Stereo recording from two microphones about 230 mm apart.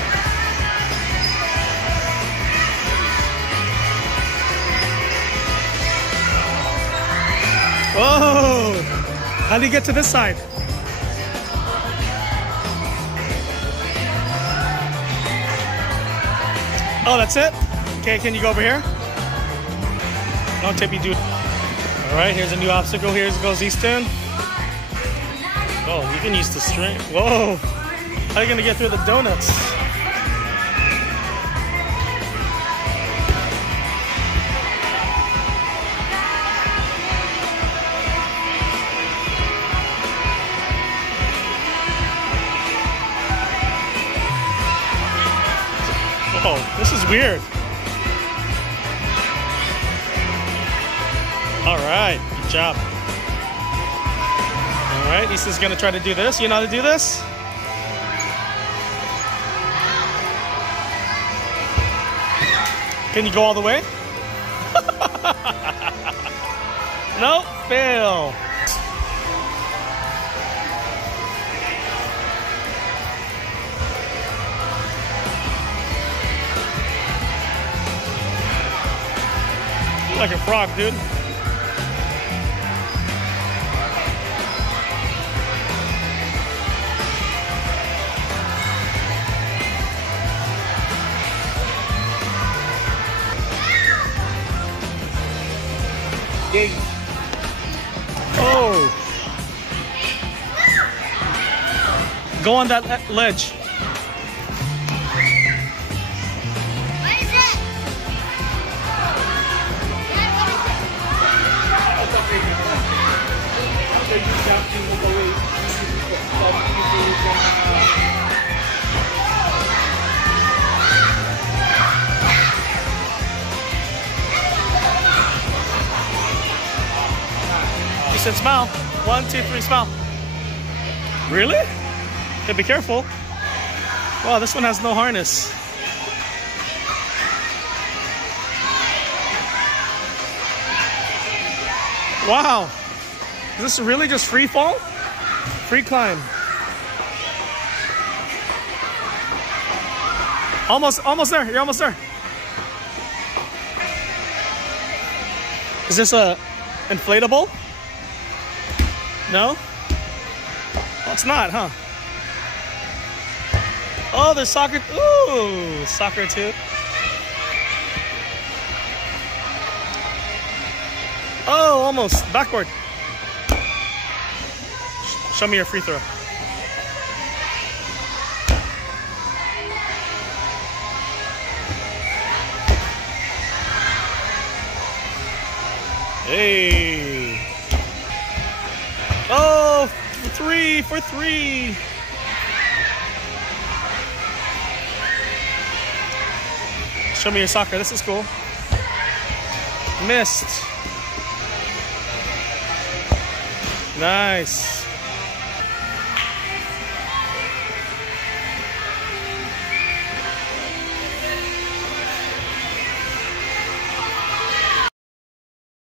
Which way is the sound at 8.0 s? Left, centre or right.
Centre.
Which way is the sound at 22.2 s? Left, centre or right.
Centre.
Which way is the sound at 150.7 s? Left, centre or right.
Centre.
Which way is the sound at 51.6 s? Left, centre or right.
Centre.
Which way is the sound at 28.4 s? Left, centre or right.
Centre.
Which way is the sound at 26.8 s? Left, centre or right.
Centre.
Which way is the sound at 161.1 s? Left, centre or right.
Centre.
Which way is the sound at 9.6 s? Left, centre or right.
Centre.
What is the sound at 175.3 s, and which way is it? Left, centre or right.
Speech, centre.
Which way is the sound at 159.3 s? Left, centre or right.
Right.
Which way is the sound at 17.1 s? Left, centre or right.
Centre.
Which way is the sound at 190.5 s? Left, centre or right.
Centre.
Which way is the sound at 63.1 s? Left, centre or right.
Centre.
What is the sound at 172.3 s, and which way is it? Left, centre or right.
Speech, centre.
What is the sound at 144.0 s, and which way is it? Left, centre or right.
Speech, centre.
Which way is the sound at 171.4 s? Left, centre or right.
Centre.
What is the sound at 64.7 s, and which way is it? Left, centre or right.
Music, centre.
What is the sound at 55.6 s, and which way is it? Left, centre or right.
Speech, centre.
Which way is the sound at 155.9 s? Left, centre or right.
Right.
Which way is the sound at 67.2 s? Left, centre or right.
Centre.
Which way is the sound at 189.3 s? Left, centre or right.
Centre.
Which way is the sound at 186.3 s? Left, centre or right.
Centre.